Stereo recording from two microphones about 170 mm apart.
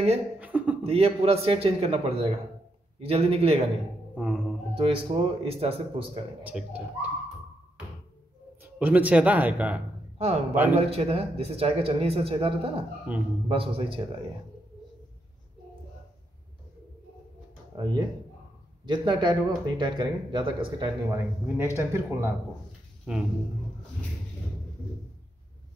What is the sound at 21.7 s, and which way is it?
Speech, 15° right (ahead or behind).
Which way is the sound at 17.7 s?
25° right (ahead or behind).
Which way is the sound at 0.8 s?
35° right (ahead or behind).